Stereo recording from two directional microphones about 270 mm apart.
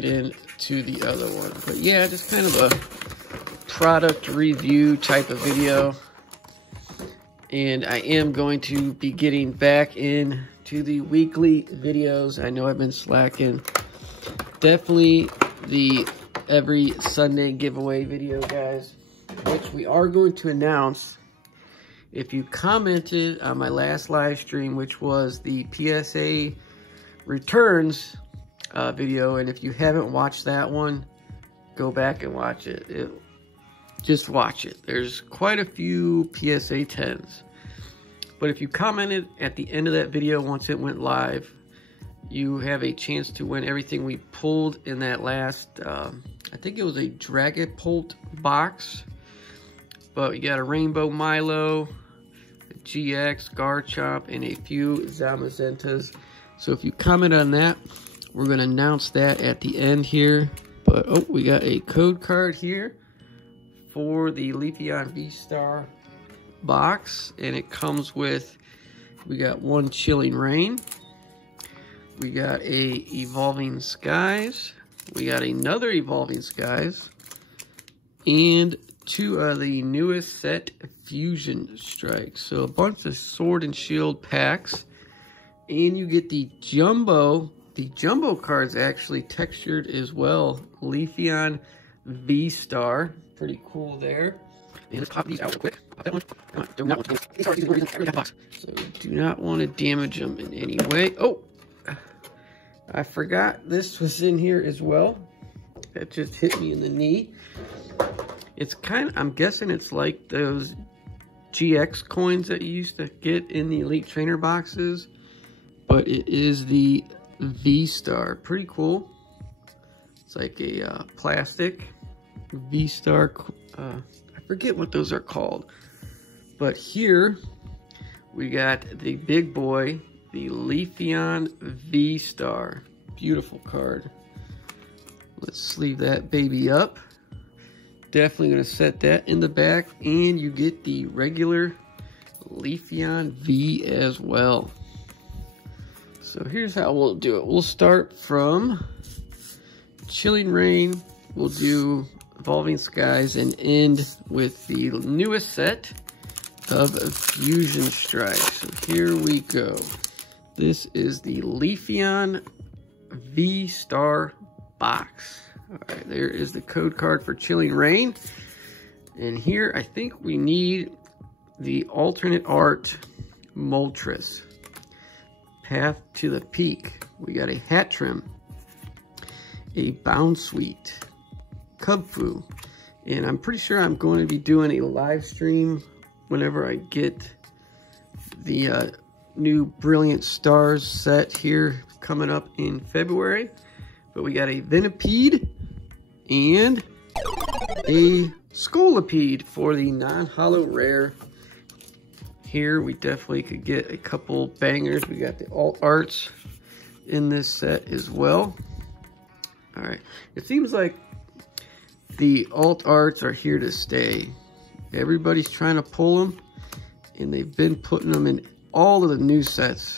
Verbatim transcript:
into the other one. But yeah, just kind of a product review type of video. And I am going to be getting back into the weekly videos. I know I've been slacking. Definitely the every Sunday giveaway video, guys, which we are going to announce. If you commented on my last live stream, which was the P S A returns uh, video, and if you haven't watched that one, go back and watch it. it. Just watch it. There's quite a few P S A tens. But if you commented at the end of that video once it went live, you have a chance to win everything we pulled in that last, um, I think it was a Dragapult box. But you got a Rainbow Milo, a G X, Garchomp, and a few Zamazentas. So if you comment on that, we're going to announce that at the end here. But, oh, we got a code card here for the Leafeon V-Star box. And it comes with, we got one Chilling Reign. We got a Evolving Skies. We got another Evolving Skies. And two of the newest set Fusion Strikes. So a bunch of Sword and Shield packs. And you get the Jumbo. The Jumbo card's actually textured as well. Leafeon V-Star. Pretty cool there. And let's pop these out real quick. Pop that one. Come on. Do not want to damage. These are the reason that box. So do not want to damage them in any way. Oh! I forgot this was in here as well. That just hit me in the knee. It's kind of, I'm guessing it's like those G X coins that you used to get in the Elite Trainer boxes. But it is the V-Star. Pretty cool. It's like a uh, plastic V-Star. Uh, I forget what those are called. But here we got the big boy, the Leafeon V-Star. Beautiful card. Let's sleeve that baby up. Definitely going to set that in the back. And you get the regular Leafeon V as well. So here's how we'll do it. We'll start from Chilling Reign. We'll do Evolving Skies and end with the newest set of Fusion Strikes. So here we go. This is the Leafeon V-Star box. All right, there is the code card for Chilling Reign. And here, I think we need the alternate art Moltres. Path to the Peak. We got a Hatterene, a Bounsweet, Kubfu. And I'm pretty sure I'm going to be doing a live stream whenever I get the uh, new Brilliant Stars set here coming up in February. But we got a Venipede and a Scolipede for the non-holo rare. Here we definitely could get a couple bangers. We got the alt arts in this set as well. All right, it seems like the alt arts are here to stay. Everybody's trying to pull them, and they've been putting them in all of the new sets.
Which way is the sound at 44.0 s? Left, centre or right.
Centre.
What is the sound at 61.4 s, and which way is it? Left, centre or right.
Speech, centre.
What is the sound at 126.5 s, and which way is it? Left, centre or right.
Speech, centre.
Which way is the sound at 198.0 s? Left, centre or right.
Centre.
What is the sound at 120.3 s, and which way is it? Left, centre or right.
Speech, centre.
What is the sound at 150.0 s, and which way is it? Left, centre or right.
Speech, centre.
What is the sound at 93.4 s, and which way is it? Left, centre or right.
Speech, right.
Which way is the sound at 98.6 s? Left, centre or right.
Centre.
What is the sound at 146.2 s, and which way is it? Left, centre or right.
Speech, centre.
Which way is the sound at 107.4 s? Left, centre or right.
Centre.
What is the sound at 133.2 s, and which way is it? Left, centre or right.
Speech, left.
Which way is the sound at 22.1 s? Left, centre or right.
Centre.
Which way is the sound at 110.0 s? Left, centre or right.
Centre.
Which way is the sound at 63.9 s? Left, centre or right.
Centre.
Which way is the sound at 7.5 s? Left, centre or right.
Centre.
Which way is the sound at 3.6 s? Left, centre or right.
Centre.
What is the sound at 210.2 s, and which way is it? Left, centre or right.
Speech, centre.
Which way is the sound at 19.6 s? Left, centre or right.
Right.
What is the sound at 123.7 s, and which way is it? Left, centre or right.
Speech, centre.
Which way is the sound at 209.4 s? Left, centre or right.
Centre.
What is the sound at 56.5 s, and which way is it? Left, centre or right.
Speech, centre.